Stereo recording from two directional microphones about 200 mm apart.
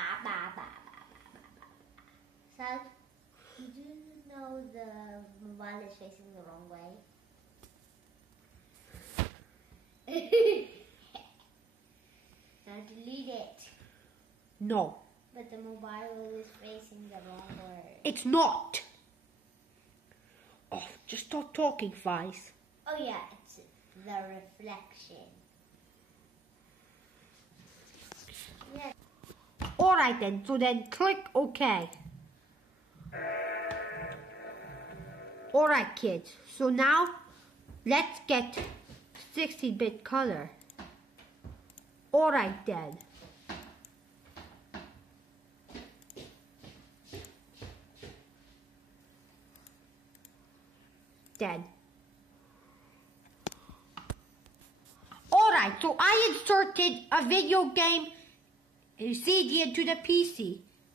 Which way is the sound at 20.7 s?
10° left (ahead or behind).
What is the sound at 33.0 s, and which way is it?
Music, 50° left (ahead or behind).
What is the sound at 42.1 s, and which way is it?
A woman's voice, centre (ahead or behind).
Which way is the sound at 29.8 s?
5° right (ahead or behind).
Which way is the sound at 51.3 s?
Centre (ahead or behind).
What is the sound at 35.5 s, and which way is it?
A woman's voice, centre (ahead or behind).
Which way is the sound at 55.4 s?
5° left (ahead or behind).